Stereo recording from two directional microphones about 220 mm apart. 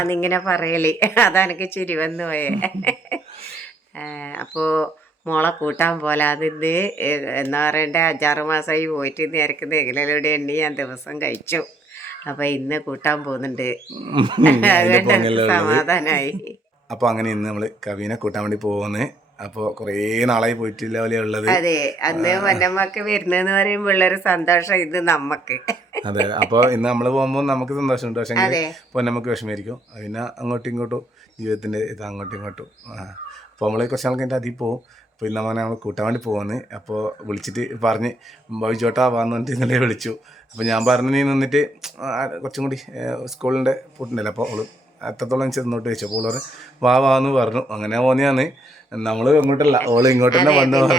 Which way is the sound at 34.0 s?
Centre (ahead or behind).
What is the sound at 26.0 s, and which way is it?
Speech, 20° right (ahead or behind).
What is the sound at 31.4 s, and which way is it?
Speech, centre (ahead or behind).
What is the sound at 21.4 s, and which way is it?
Speech, 15° left (ahead or behind).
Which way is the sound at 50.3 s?
20° left (ahead or behind).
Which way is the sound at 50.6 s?
Centre (ahead or behind).